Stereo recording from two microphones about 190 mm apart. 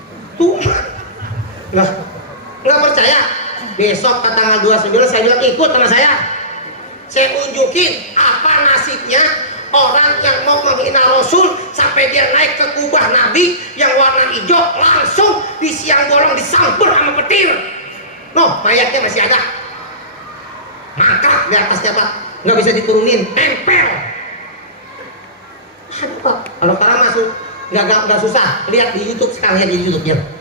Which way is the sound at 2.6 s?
40° left (ahead or behind).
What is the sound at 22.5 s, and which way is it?
A man's voice, 40° left (ahead or behind).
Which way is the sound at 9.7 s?
40° left (ahead or behind).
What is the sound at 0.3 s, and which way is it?
Chuckle, 35° left (ahead or behind).